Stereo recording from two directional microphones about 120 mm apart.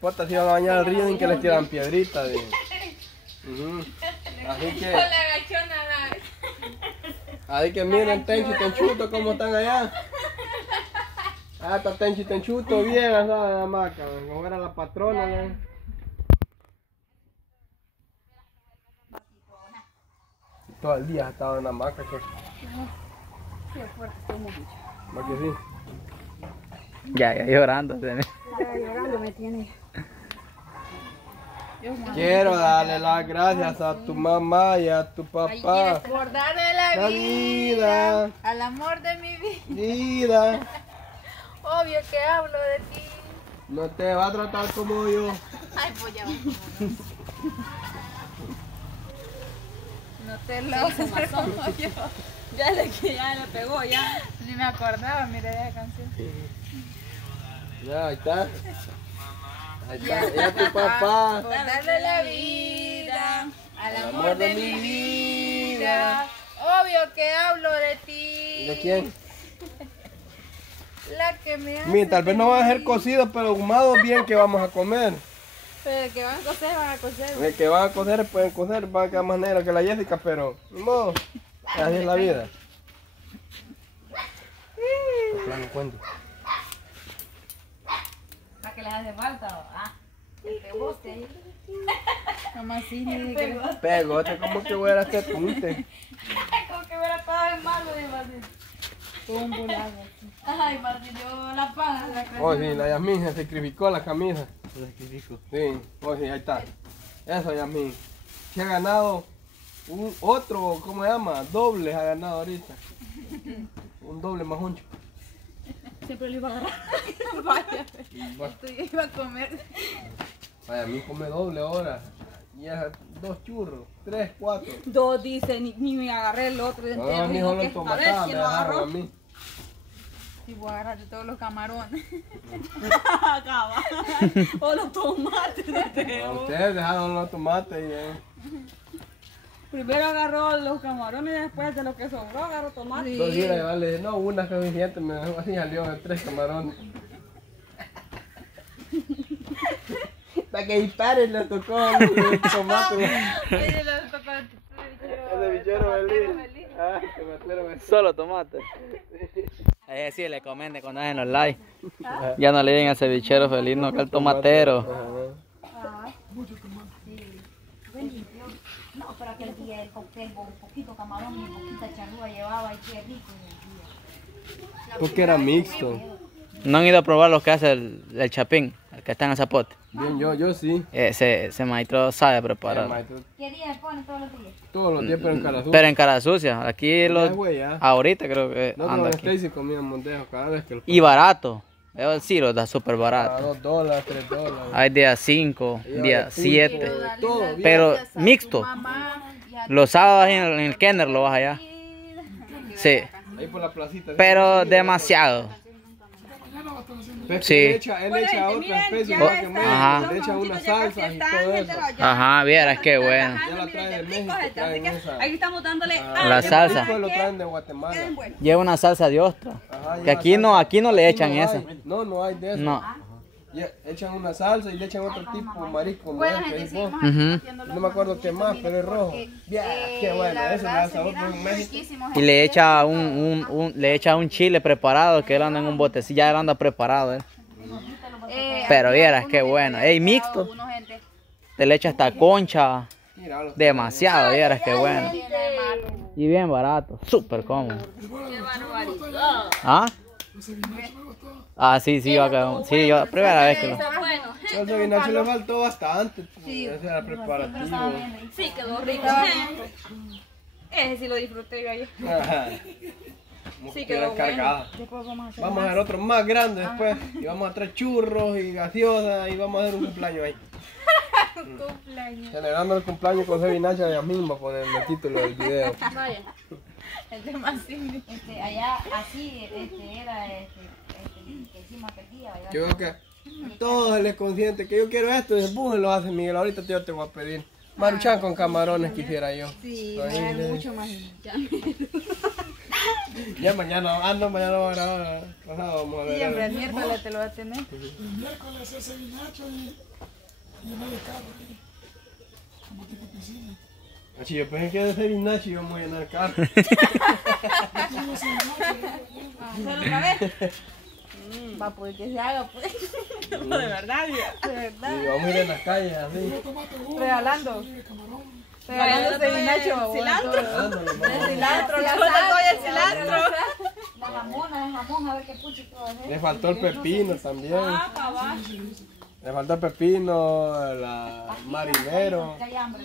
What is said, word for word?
Puertas se iban a bañar al río sin que les tiran piedritas. De... Uh-huh. Así que... Así que miren Tencho y Tenchuto cómo están allá. Ah, está Tencho y Tenchuto bien asada en la hamaca, como era la patrona. ¿No? Todo el día estaba en la hamaca. Que... Qué fuerte tengo mucho. ¿Más que sí? Ya, ya llorando. Ya llorando me tiene. Quiero darle las gracias a tu mamá y a tu papá por darle la, la vida, vida, al amor de mi vida. Obvio que hablo de ti. No te va a tratar como yo. Ay, pues ya vamos. No te lo haces como yo. Ya le, ya le pegó, ya. Ni me acordaba, mira esa canción. Ya, ahí está. Ahí está, ya tu papá. Por darle la vida, al amor, amor de, de mi vida. Obvio que hablo de ti. ¿De quién? La que me hace. Miren, tal vez no van a ser cocidos, pero ahumados bien que vamos a comer. Pero el que van a cocer, van a cocer. El que van a cocer, pueden cocer, van a quedar más negro que la Jessica, pero ni modo. Así es la vida. Plan, cuento. ¿Para qué les hace falta? Ah, el pegoste ahí. Mamacita, pegote. Pegote, como que fuera este punte. Como que fuera todo el malo de Martín. Todo un volado. Ay, Martín, yo la paga. Oh, sí, la Yasmín se sacrificó la camisa. Se sacrificó. Sí, oh, sí, ahí está. Eso, Yasmín. Se ha ganado un otro, ¿cómo se llama? Doble ha ganado ahorita. Un doble más honcho. Siempre lo iba a agarrar. Vaya, esto yo iba a comer. Vaya, a mí come doble ahora. Y es dos churros, tres, cuatro. Dos dice, ni, ni me agarré el otro. No, no, ni solo el tomate, a ver si lo agarró a mí. Sí, voy a agarrarte todos los camarones. Acaba. O los tomates. No, ustedes dejaron los tomates y eh. Primero agarró los camarones y después de lo que sobró agarró tomates. Dos días le vale, no, una que suficiente, me dejó así salió de tres camarones. Para que disparen le tocó los tomates. Ese bichero feliz. Ay, tomatero feliz. Solo tomate. Ahí sí le comenten cuando hacen los likes. ¿Ah? Ya no le digan a ese bichero feliz, no, que el tomatero. Mucho tomate. Bendito. No, pero aquel día el cóctel, un poquito camarón y un poquito charrúa llevaba y qué rico. Porque era mixto. ¿No han ido a probar lo que hace el, el chapín, el que está en el zapote? Bien, yo, yo sí. Ese, ese maestro sabe preparar. ¿Qué día pone todos los días? Todos los días, pero en cara sucia. Pero en cara sucia. Aquí los... ahorita creo que no, anda aquí. Stacy comía montejo cada vez que lo... Y barato. Debo decirlo, está súper barato. A dos dólares, tres dólares. Hay días cinco, días siete. Pero mixto. Los sábados en el, en el Kenner lo vas allá. Sí. Ahí por la placita. Pero demasiado. Sí. Él echa, él echa otra especie, oh, que me, ajá. Le echa una salsa y todo eso. Ajá, vieras qué bueno. Ya la traen de México, traen esa. Aquí estamos dándole ah, la salsa. Lo traen de Guatemala. Lleva una salsa de ostra. Ajá, que aquí no, aquí no le echan no esa. No, no hay de eso. No. Y echan una salsa y le echan otro tipo de marisco como bueno, este, sí, uh -huh. No me acuerdo qué más, pero es rojo. Bien, eh, qué bueno, eso le da sabor en México. Y le echa un, un, un, le echa un chile preparado que él anda en un botecillo, ya él anda preparado. Eh. Eh, pero vieras qué bueno. Ey, mixto. Te le echa hasta concha. Demasiado, vieras qué bueno. Y bien barato, súper cómodo. ¿Ah? Ah, sí, sí, va a sí, yo primera vez que lo... Al Sabinacho le faltó bastante, sí, ese era preparativo. Sí, quedó rico. Ese sí lo disfruté yo ayer. Sí, quedó bueno. Vamos a hacer otro más grande después, y vamos a traer churros y gaseosas y vamos a hacer un cumpleaños ahí. Cumpleaños. Celebrando el cumpleaños con Sabinacho allá mismo, poner el título del video. Vaya. Es demasiado. Este, allá, así, este, era, este, este, que hicimos aquel día. Yo creo que todos se les consiente que yo quiero esto, y después lo hace Miguel. Ahorita yo te voy a pedir maruchan con camarones quisiera yo. Sí, ahí, le... mucho más. Ya mañana, ando, mañana va a grabar, vamos a ver. Siempre el miércoles te lo va a tener. El miércoles es Sabinacho y, y el de carro ahí, como tipo piscina. Así yo pensé que de Sabinacho íbamos a llenar el carro. ¿Solo otra vez? Mm. Va, pues que se haga, pues. No, de verdad, de verdad. Y vamos a ir en las calles así. Regalando. Regalando Sabinacho. Cilantro. El cilantro, la sal, el cilantro. La jamona, el jamón, a ver qué pucho todo es. Le faltó el pepino también. Ah, cabal. Le faltó el pepino, el marinero.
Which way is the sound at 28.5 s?
20° left (ahead or behind).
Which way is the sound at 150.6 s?
30° right (ahead or behind).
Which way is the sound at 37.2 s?
30° right (ahead or behind).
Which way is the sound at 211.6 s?
10° right (ahead or behind).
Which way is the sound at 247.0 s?
10° left (ahead or behind).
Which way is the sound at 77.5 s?
Centre (ahead or behind).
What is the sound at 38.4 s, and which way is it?
A woman's voice, 15° left (ahead or behind).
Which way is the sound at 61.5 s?
35° left (ahead or behind).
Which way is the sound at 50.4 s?
20° left (ahead or behind).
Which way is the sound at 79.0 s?
15° left (ahead or behind).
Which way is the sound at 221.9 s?
40° left (ahead or behind).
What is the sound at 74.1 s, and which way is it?
Speech, 15° left (ahead or behind).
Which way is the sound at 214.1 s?
15° left (ahead or behind).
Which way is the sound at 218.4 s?
5° left (ahead or behind).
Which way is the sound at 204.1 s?
10° left (ahead or behind).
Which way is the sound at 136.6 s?
15° left (ahead or behind).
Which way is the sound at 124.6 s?
40° left (ahead or behind).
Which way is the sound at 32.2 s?
10° right (ahead or behind).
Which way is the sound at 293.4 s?
80° left.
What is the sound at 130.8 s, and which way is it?
Speech, 20° left (ahead or behind).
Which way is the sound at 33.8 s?
15° left (ahead or behind).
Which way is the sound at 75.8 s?
35° left (ahead or behind).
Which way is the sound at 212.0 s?
10° left (ahead or behind).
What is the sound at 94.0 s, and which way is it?
Speech, 5° left (ahead or behind).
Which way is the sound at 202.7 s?
10° left (ahead or behind).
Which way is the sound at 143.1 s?
15° left (ahead or behind).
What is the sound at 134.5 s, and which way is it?
Speech, 45° left (ahead or behind).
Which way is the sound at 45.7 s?
30° left (ahead or behind).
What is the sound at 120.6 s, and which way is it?
Speech, 10° left (ahead or behind).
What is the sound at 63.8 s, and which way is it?
A man's voice, 55° left (ahead or behind).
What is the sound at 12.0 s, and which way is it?
Speech, 20° right (ahead or behind).